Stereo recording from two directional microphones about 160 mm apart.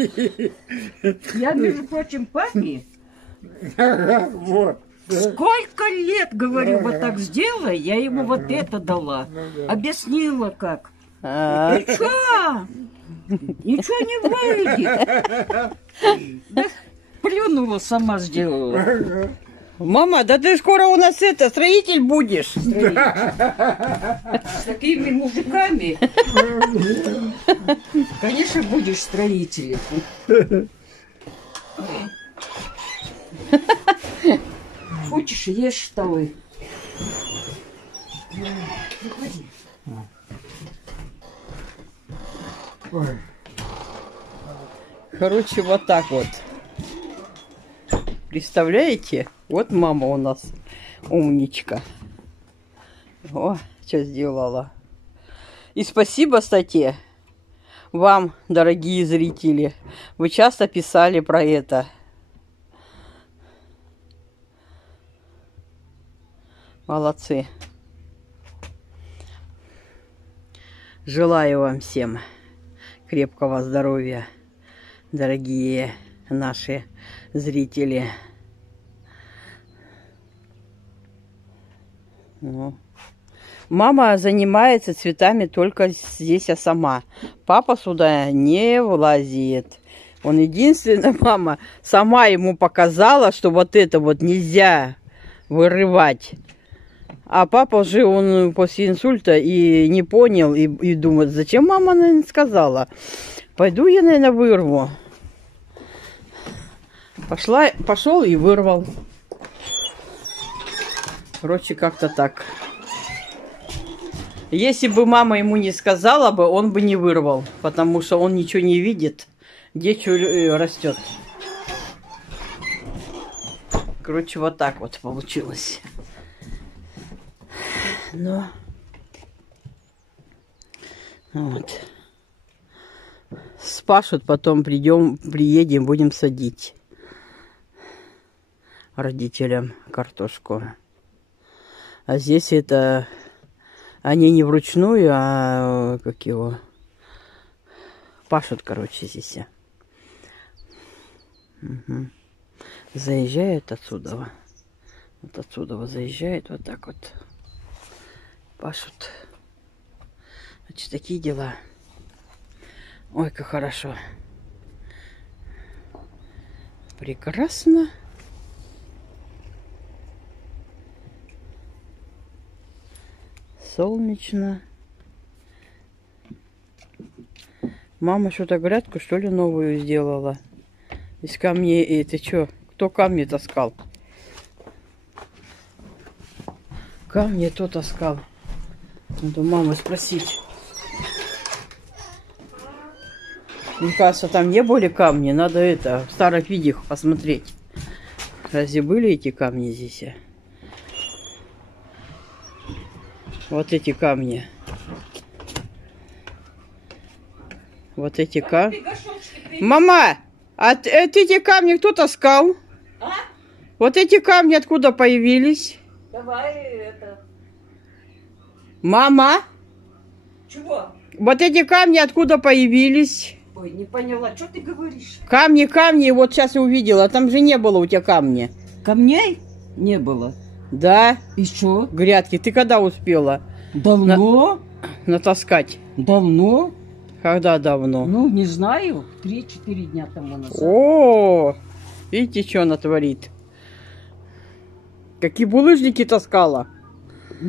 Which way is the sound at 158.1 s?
10° left (ahead or behind).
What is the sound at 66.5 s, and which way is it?
Speech, 5° left (ahead or behind).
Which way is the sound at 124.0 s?
Centre (ahead or behind).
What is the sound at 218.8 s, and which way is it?
Speech, 15° right (ahead or behind).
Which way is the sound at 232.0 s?
15° right (ahead or behind).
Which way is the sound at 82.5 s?
30° left (ahead or behind).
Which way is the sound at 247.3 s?
15° left (ahead or behind).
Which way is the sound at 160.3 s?
Centre (ahead or behind).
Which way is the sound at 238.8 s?
35° left (ahead or behind).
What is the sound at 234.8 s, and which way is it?
Speech, 10° right (ahead or behind).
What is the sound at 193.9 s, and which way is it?
Speech, 20° right (ahead or behind).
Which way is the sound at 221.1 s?
5° right (ahead or behind).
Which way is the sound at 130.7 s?
30° left (ahead or behind).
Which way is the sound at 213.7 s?
5° right (ahead or behind).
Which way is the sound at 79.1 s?
5° left (ahead or behind).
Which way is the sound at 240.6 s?
5° right (ahead or behind).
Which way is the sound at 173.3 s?
10° left (ahead or behind).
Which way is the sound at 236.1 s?
50° right (ahead or behind).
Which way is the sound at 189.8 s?
15° right (ahead or behind).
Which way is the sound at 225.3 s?
5° right (ahead or behind).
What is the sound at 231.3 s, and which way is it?
Speech, 50° right (ahead or behind).